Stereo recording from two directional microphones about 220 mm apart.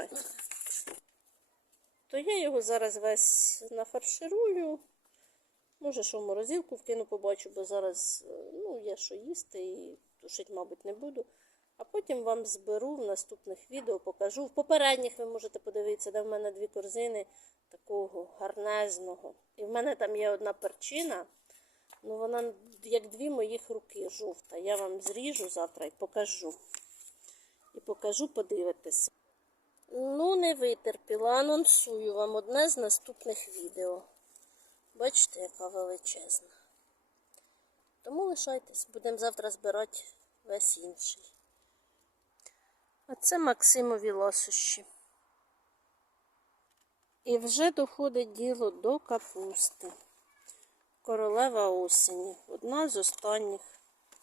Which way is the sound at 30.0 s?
15° left (ahead or behind).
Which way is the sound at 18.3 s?
Centre (ahead or behind).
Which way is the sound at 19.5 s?
Centre (ahead or behind).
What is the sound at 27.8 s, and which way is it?
Speech, centre (ahead or behind).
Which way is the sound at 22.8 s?
Centre (ahead or behind).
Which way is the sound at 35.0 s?
15° left (ahead or behind).